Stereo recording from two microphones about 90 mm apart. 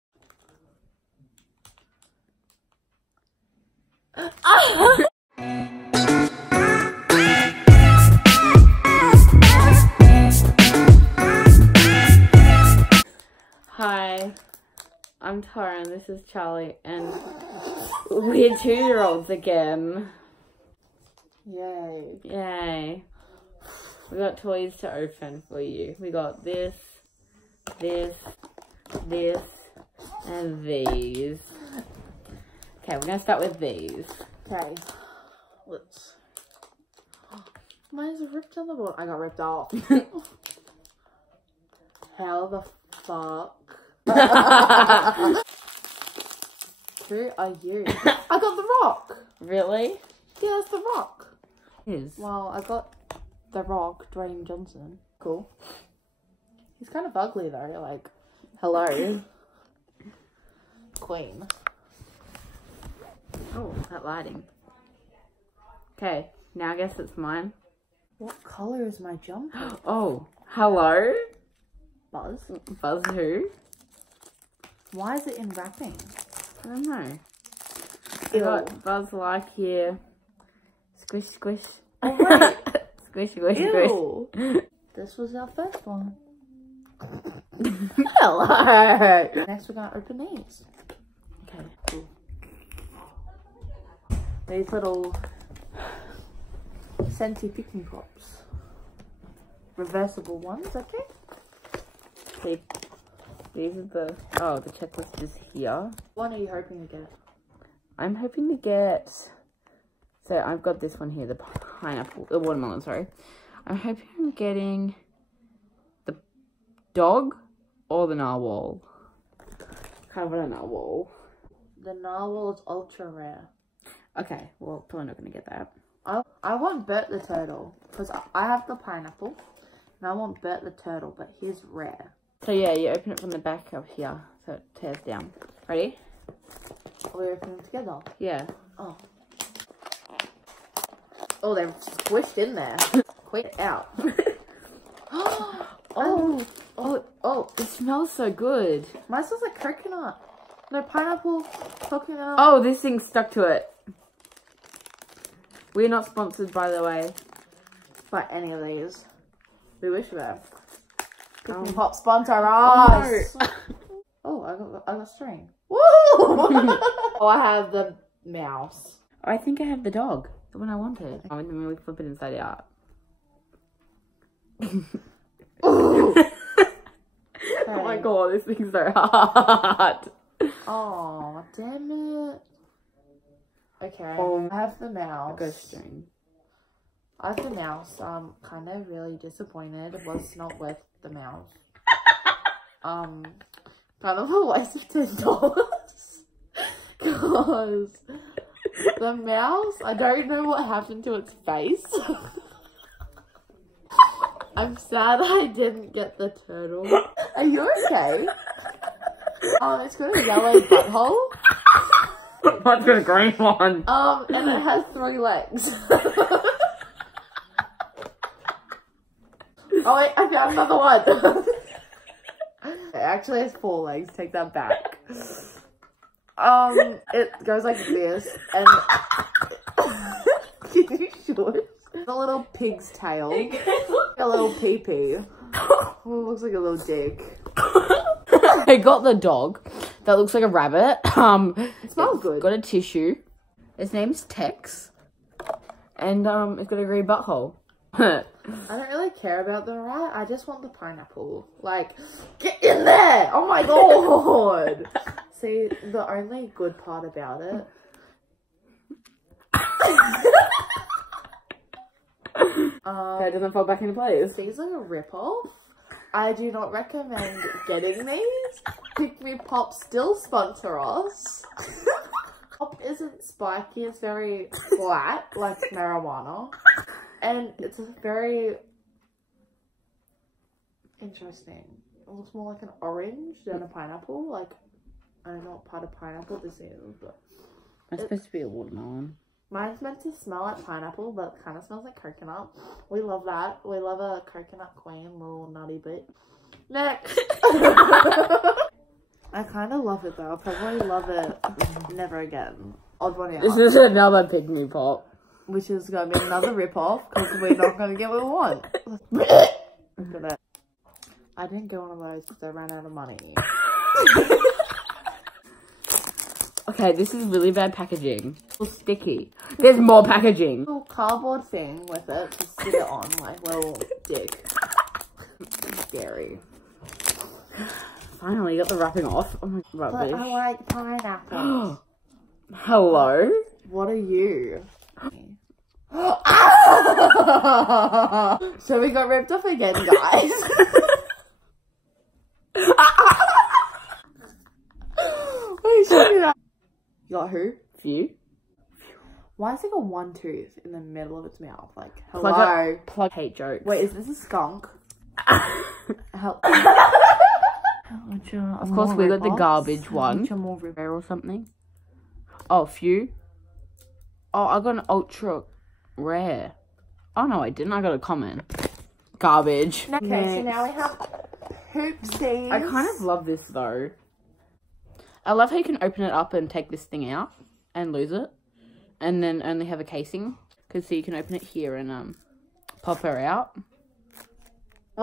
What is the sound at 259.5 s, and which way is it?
Cough, 20° left (ahead or behind).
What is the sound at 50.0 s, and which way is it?
Speech, 70° right (ahead or behind).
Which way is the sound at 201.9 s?
65° right (ahead or behind).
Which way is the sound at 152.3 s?
10° left (ahead or behind).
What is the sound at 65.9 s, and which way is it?
A woman's voice, 20° left (ahead or behind).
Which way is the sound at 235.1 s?
20° left (ahead or behind).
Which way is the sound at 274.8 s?
40° right (ahead or behind).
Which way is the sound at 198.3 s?
20° left (ahead or behind).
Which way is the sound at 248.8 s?
50° right (ahead or behind).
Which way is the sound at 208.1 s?
35° left (ahead or behind).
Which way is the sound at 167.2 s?
70° right (ahead or behind).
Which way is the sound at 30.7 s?
20° left (ahead or behind).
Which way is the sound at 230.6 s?
40° right (ahead or behind).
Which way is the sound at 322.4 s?
15° right (ahead or behind).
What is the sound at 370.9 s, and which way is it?
Speech, 15° left (ahead or behind).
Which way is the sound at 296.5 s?
55° right (ahead or behind).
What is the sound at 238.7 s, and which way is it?
Speech, 5° left (ahead or behind).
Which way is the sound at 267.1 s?
25° left (ahead or behind).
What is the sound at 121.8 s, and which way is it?
Speech, 55° right (ahead or behind).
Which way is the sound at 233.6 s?
60° left (ahead or behind).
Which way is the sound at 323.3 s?
5° right (ahead or behind).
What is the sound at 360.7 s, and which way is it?
Speech, 5° left (ahead or behind).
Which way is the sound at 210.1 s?
20° left (ahead or behind).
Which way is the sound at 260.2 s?
45° right (ahead or behind).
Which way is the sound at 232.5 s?
40° right (ahead or behind).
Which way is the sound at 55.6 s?
20° left (ahead or behind).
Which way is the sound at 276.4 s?
35° left (ahead or behind).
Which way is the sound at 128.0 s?
40° right (ahead or behind).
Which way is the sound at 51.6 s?
15° left (ahead or behind).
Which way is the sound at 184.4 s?
40° right (ahead or behind).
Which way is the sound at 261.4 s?
20° left (ahead or behind).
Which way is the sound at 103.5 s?
25° left (ahead or behind).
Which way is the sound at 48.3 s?
50° right (ahead or behind).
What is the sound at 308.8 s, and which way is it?
Speech, 35° right (ahead or behind).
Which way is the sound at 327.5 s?
30° left (ahead or behind).